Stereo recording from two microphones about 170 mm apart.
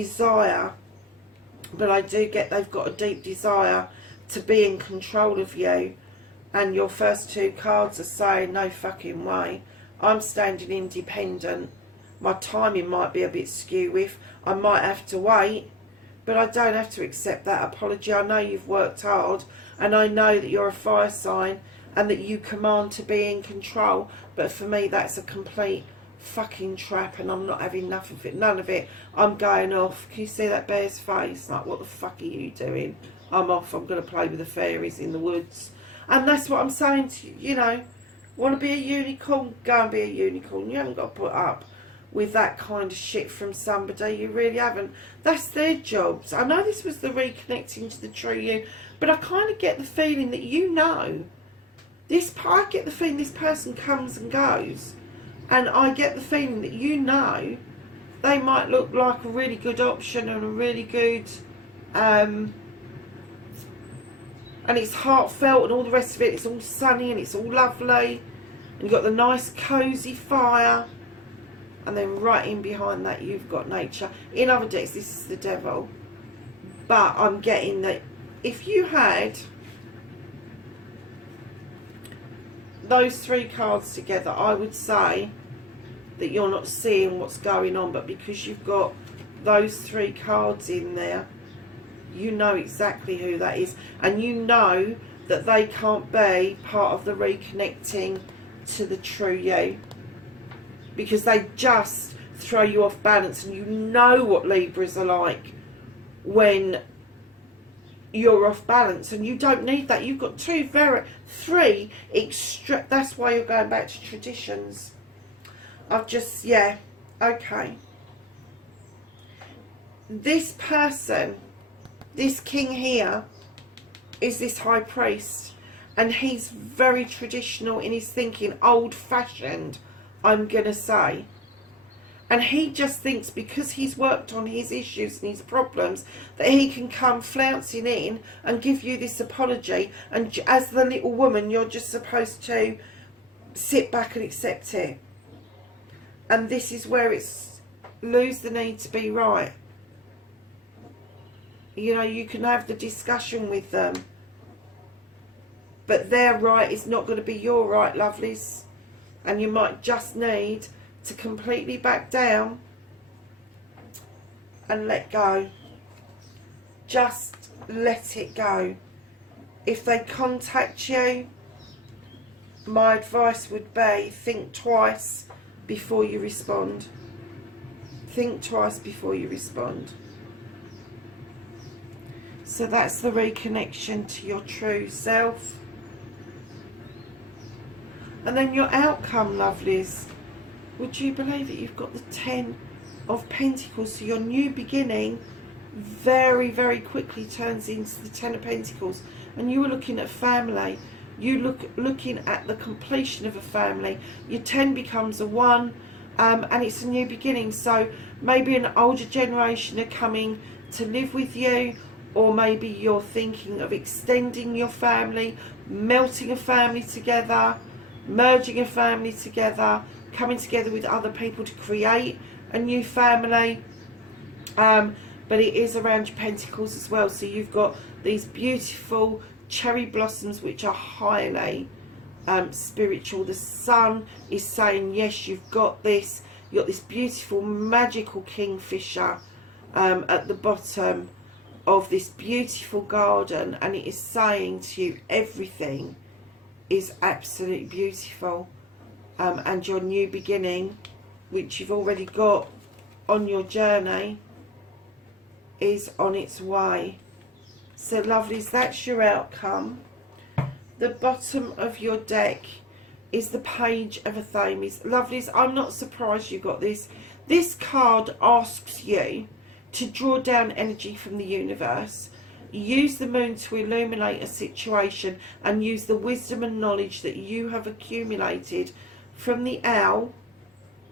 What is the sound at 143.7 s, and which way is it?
A woman's voice, 55° right (ahead or behind).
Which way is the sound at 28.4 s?
50° right (ahead or behind).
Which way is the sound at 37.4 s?
50° right (ahead or behind).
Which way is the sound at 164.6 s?
60° right (ahead or behind).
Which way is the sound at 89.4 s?
50° right (ahead or behind).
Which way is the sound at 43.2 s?
60° right (ahead or behind).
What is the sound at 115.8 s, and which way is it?
A woman's voice, 55° right (ahead or behind).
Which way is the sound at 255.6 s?
45° right (ahead or behind).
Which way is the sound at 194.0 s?
45° right (ahead or behind).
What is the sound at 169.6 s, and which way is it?
Speech, 65° right (ahead or behind).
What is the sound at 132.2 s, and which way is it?
A woman's voice, 50° right (ahead or behind).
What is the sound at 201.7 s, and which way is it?
A woman's voice, 45° right (ahead or behind).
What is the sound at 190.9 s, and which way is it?
A woman's voice, 45° right (ahead or behind).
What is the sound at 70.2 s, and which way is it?
Speech, 45° right (ahead or behind).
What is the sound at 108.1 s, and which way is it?
Speech, 45° right (ahead or behind).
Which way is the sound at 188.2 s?
55° right (ahead or behind).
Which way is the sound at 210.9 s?
45° right (ahead or behind).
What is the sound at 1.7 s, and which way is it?
Speech, 50° right (ahead or behind).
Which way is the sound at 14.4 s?
60° right (ahead or behind).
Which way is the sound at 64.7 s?
45° right (ahead or behind).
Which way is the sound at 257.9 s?
45° right (ahead or behind).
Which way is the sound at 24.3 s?
50° right (ahead or behind).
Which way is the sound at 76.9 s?
45° right (ahead or behind).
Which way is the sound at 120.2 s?
55° right (ahead or behind).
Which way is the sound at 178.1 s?
55° right (ahead or behind).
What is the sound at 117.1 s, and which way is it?
Speech, 55° right (ahead or behind).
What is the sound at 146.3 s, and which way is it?
A woman's voice, 55° right (ahead or behind).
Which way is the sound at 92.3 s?
50° right (ahead or behind).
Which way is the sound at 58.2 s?
50° right (ahead or behind).